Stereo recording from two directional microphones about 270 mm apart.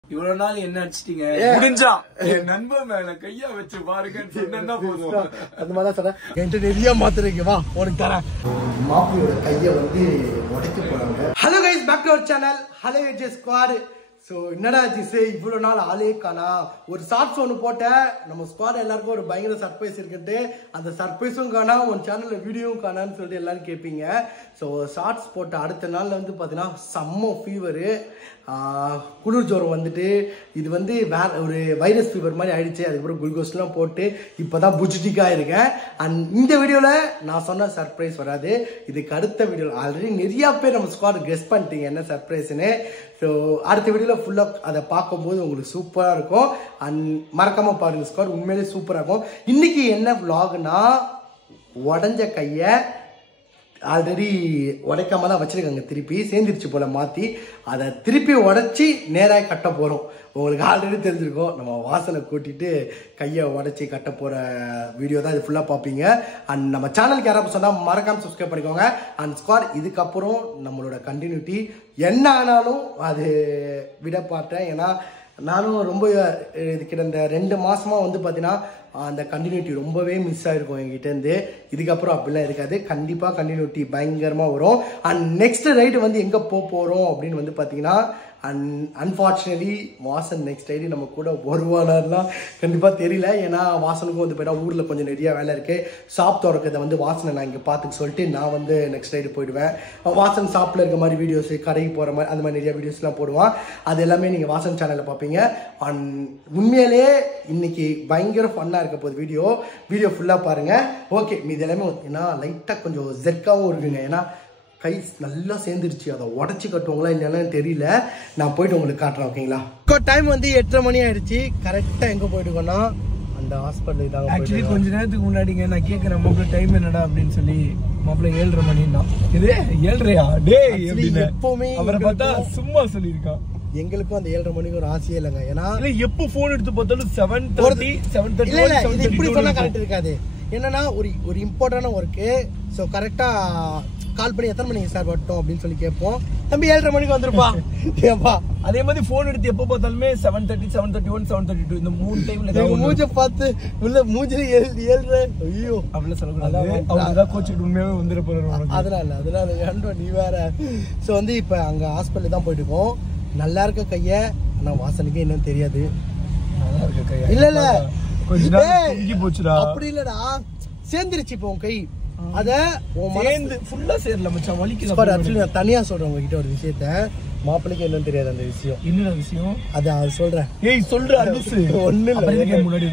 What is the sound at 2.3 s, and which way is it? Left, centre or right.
A man's voice, left.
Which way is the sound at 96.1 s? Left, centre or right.
Left.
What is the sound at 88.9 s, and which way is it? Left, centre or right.
Speech, left.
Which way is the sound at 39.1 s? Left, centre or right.
Left.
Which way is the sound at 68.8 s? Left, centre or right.
Left.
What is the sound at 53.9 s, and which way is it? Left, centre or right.
A man's voice, left.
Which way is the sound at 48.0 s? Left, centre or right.
Left.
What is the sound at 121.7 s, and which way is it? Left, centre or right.
Speech, left.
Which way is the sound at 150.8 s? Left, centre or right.
Centre.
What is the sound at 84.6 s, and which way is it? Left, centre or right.
Speech, left.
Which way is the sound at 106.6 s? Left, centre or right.
Left.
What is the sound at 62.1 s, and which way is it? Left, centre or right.
A man's voice, centre.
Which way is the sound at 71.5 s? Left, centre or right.
Left.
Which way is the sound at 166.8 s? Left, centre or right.
Centre.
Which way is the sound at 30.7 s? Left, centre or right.
Left.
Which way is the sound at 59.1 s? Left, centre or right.
Left.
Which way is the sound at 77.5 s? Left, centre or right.
Left.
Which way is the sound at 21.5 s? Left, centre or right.
Left.